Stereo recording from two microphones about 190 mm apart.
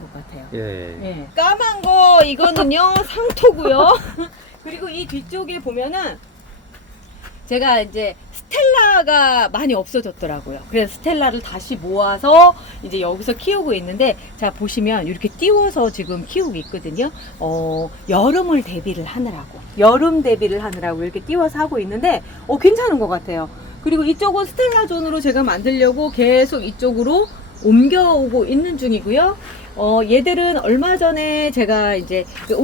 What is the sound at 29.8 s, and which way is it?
Speech, 35° left (ahead or behind).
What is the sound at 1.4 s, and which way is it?
Speech, 50° left (ahead or behind).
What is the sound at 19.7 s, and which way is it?
Speech, 20° left (ahead or behind).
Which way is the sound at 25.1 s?
50° left (ahead or behind).